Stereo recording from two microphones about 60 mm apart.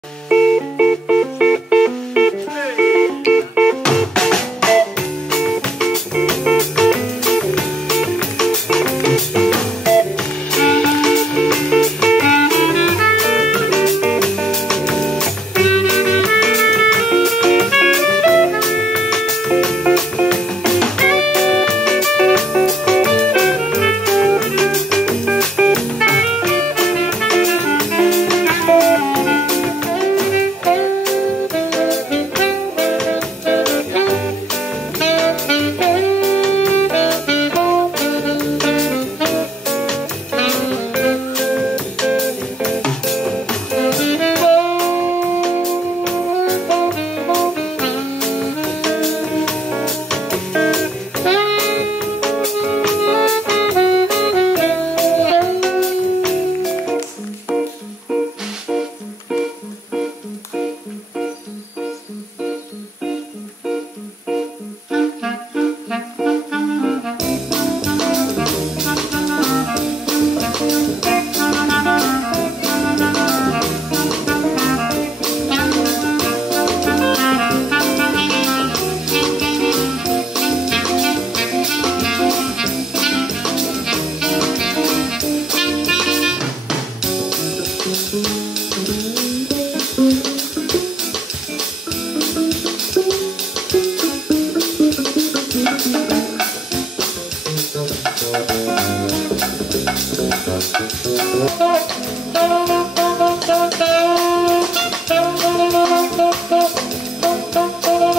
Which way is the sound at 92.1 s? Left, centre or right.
Centre.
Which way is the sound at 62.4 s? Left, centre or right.
Centre.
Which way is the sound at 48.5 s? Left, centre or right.
Centre.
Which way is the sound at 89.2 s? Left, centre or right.
Centre.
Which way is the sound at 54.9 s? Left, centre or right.
Centre.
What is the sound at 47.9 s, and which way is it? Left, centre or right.
Saxophone, centre.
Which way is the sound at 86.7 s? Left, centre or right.
Centre.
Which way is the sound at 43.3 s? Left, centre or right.
Centre.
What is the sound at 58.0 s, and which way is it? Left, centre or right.
Music, centre.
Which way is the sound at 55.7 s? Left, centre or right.
Centre.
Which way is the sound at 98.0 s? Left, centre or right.
Centre.